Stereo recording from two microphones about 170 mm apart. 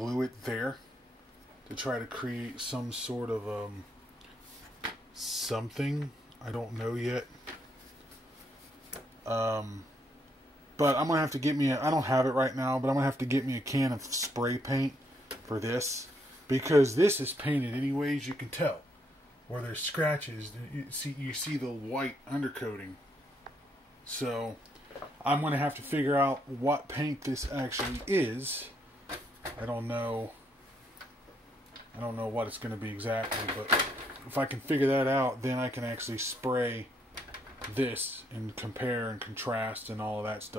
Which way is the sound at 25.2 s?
10° right (ahead or behind).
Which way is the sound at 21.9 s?
5° left (ahead or behind).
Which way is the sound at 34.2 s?
10° right (ahead or behind).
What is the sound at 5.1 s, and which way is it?
Speech, centre (ahead or behind).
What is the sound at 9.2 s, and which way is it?
Speech, 15° right (ahead or behind).